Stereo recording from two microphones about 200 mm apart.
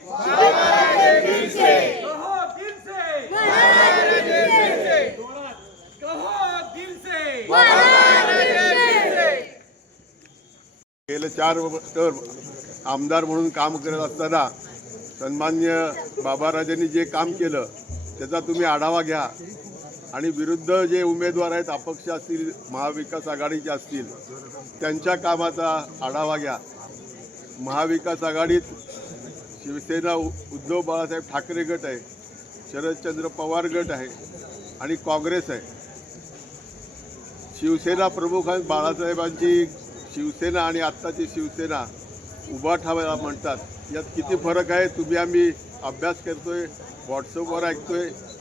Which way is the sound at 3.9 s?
60° left (ahead or behind).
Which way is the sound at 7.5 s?
60° left (ahead or behind).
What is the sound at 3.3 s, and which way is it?
Crowd, 40° left (ahead or behind).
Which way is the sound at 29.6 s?
5° right (ahead or behind).